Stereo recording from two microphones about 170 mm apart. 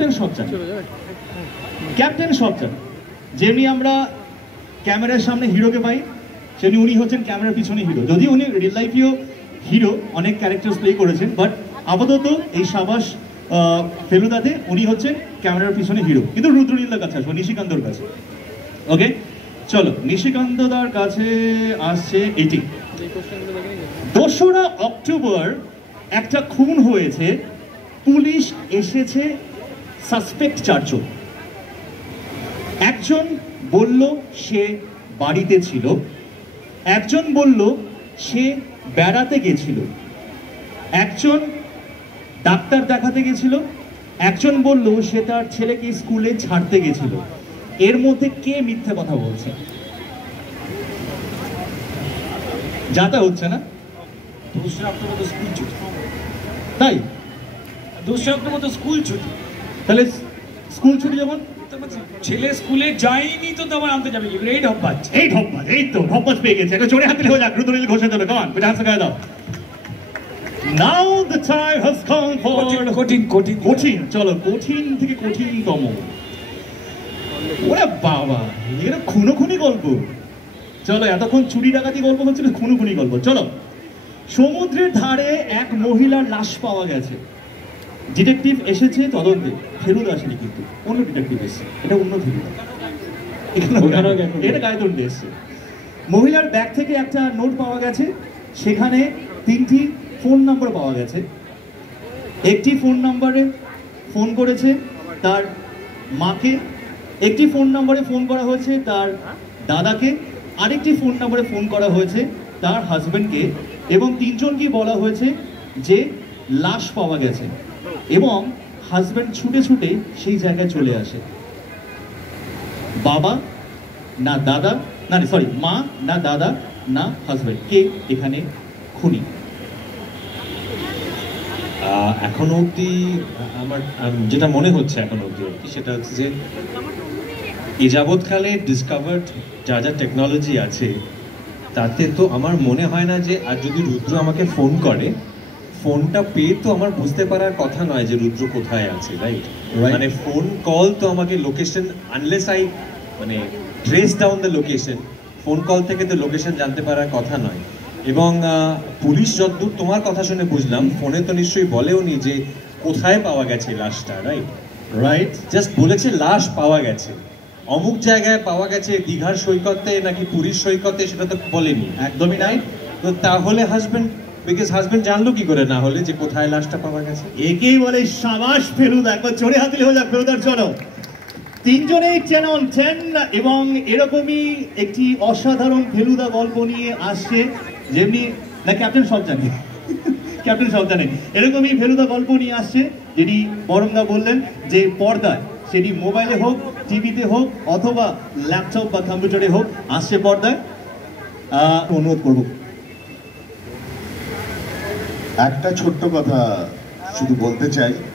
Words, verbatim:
সজ্জা ক্যাপ্টেন সজ্জা যেমনি আমরা ক্যামেরার সামনে হিরোকে পাই সেমনি উনি হচ্ছেন ক্যামেরার পিছনে হিরো। যদি উনি রিয়েল লাইফেও হিরো অনেক ক্যারেক্টার প্লে করেছেন, বাট আপাতত এই সাবাস ফেলুদাতে উনি হচ্ছেন ক্যামেরার পিছনে হিরো। কিন্তু রুদ্রনীলার কাছে আসবো, নিশিকান্তর কাছে। ওকে চলো, নিশিকান্তদার কাছে আসছে এটি। দোসরা অক্টোবর একটা খুন হয়েছে, পুলিশ এসেছে, সাসপেক্ট চারজন। একজন বলল সে বাড়িতে ছিল, একজন বলল সে বেড়াতে গেছিল, একজন ডাক্তার দেখাতে গেছিল, একজন বলল সে তার ছেলেকে স্কুলে ছাড়তে গেছিল। এর মধ্যে কে মিথ্যে কথা বলছে? যাতা হচ্ছে না, দোসরা অক্টোবর তো স্কুল ছুটি, তাই দোসরা অক্টোবর তো স্কুল ছুটি। তাহলে স্কুল ছুটি যখন ছেলে স্কুলে যায়নি তো তখন আনতে যাবে কি? এই ঢব্বাজ, এই ঢব্বাজ, এই তো ঢব্বাজ পেয়ে গেছে। একটা জোরে হাতে হয়ে যাক, রুদ্রনীল ঘোষের জন্য। কমান বেটা হাতে গায়ে দাও। Now the time has come for কঠিন কঠিন কঠিন চলো কঠিন থেকে কঠিনতম। ওরে বাবা, এটা খুনো খুনি গল্প। চলো, এতক্ষণ চুরি ডাকাতি গল্প হচ্ছিল, খুনো খুনি গল্প। চলো, সমুদ্রের ধারে এক মহিলার লাশ পাওয়া গেছে। ডিটেকটিভ এসেছে তদন্তে, ফেরুদ আসেনি, কিন্তু অন্য ডিটেকটিভ এসেছে। এটা অন্য ফেরুদ, এটা গায়তন্ডে এসছে। মহিলার ব্যাগ থেকে একটা নোট পাওয়া গেছে, সেখানে তিনটি ফোন নাম্বার পাওয়া গেছে। একটি ফোন নাম্বারে ফোন করেছে তার মাকে, একটি ফোন নাম্বারে ফোন করা হয়েছে তার দাদাকে, আরেকটি ফোন নাম্বারে ফোন করা হয়েছে তার হাজব্যান্ডকে, এবং তিনজনকে বলা হয়েছে যে লাশ পাওয়া গেছে, এবং হাজব্যান্ড ছুটে ছুটে সেই জায়গায় চলে আসে। বাবা না দাদা, না সরি মা না দাদা না হাজব্যান্ড, কে এখানে খুনি? এখনো অব্দি আমার যেটা মনে হচ্ছে এখনো অব্দি সেটা হচ্ছে যে এ যাবৎকালে ডিসকভার্ড যা যা টেকনোলজি আছে তাতে তো আমার মনে হয় না যে, আর যদি রুদ্র আমাকে ফোন করে, ফোনটা পেয়ে তো আমার বুঝতে পারার কথা নয় যে রুদ্র কোথায় আছে, রাইট? মানে ফোন কল তো আমাকে লোকেশন, আনলেস আই মানে trace down the location, phone call থেকে তো লোকেশন জানতে পারার কথা নয়। এবং পুলিশ যতদূর তোমার কথা শুনে বুঝলাম, ফোনে তো নিশ্চয়ই বলেও নি যে কোথায় পাওয়া গেছে লাশটা, রাইট? রাইট, জাস্ট বলেছে লাশ পাওয়া গেছে, অমুক জায়গায় পাওয়া গেছে, দীঘার সৈকতে নাকি পুরীর সৈকতে, সেটা তো বলেনি, একদমই নাই। তো তাহলে হাজবেন্ড, বিকজ হাজবেন্ড জানলো কি করে না হলে যে কোথায় লাশটা পাওয়া গেছে? একেই বলে সাবাস ফেলুদা, একবার চড়ে হাতিলে হয়ে যাক ফেলুদার জন্য। তিনজনেই টেন অন টেন, এবং এরকমই একটি অসাধারণ ফেলুদা গল্প নিয়ে আসছে, যেমনি না ক্যাপ্টেন সব জানে, ক্যাপ্টেন সব জানে, এরকমই ফেলুদা গল্প নিয়ে আসছে, যেটি বরংদা বললেন যে পর্দায়, সেটি মোবাইলে হোক, টিভিতে হোক, অথবা ল্যাপটপ বা কম্পিউটারে হোক, আসছে পর্দায়। অনুরোধ করব, একটা ছোট্ট কথা শুধু বলতে চাই।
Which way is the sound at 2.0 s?
35° left (ahead or behind).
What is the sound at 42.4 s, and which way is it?
Speech, 40° left (ahead or behind).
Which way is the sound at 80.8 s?
40° left (ahead or behind).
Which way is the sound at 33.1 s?
30° left (ahead or behind).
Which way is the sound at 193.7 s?
25° left (ahead or behind).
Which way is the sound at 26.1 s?
40° left (ahead or behind).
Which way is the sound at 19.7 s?
35° left (ahead or behind).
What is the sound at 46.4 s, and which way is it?
A man's voice, 40° left (ahead or behind).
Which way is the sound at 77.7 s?
35° left (ahead or behind).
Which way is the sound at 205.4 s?
20° left (ahead or behind).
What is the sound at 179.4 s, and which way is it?
Speech, 45° left (ahead or behind).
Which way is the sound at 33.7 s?
40° left (ahead or behind).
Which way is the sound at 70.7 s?
40° left (ahead or behind).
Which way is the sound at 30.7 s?
40° left (ahead or behind).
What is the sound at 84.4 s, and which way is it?
A man's voice, 40° left (ahead or behind).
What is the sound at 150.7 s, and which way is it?
A man's voice, 40° left (ahead or behind).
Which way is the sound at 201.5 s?
25° left (ahead or behind).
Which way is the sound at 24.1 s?
40° left (ahead or behind).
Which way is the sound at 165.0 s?
45° left (ahead or behind).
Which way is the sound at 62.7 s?
40° left (ahead or behind).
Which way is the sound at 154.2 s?
20° left (ahead or behind).